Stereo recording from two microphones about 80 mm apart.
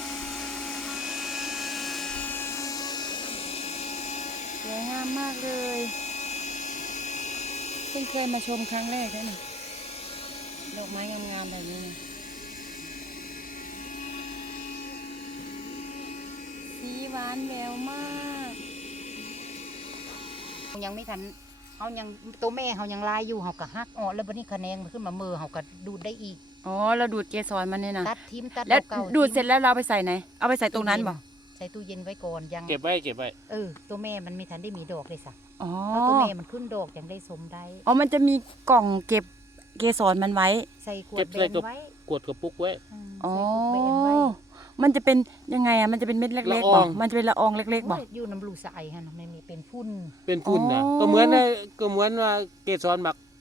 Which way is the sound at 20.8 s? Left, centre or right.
Right.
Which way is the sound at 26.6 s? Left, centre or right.
Centre.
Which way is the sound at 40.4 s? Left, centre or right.
Right.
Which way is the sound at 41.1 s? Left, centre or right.
Right.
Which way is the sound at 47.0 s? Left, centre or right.
Right.